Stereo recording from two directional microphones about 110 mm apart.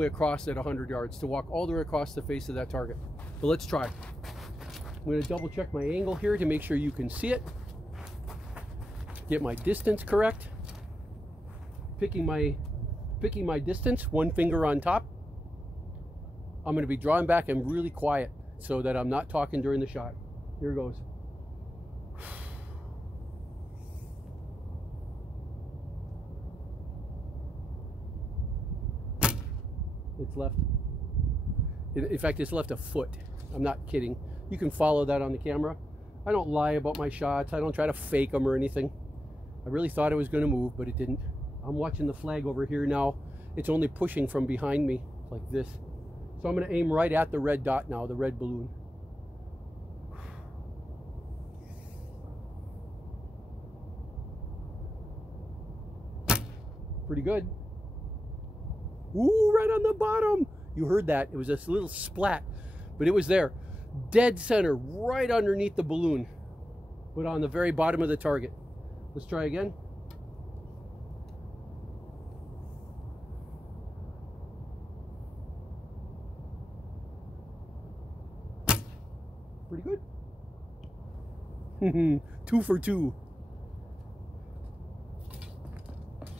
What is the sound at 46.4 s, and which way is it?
Speech, 10° right (ahead or behind).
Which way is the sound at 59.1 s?
25° right (ahead or behind).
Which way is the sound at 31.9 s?
10° right (ahead or behind).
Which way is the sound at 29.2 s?
10° right (ahead or behind).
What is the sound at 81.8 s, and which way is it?
Speech, 10° right (ahead or behind).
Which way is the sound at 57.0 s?
15° right (ahead or behind).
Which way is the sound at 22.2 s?
15° right (ahead or behind).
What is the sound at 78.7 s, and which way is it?
Arrow, 10° right (ahead or behind).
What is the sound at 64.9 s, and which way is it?
Speech, 5° right (ahead or behind).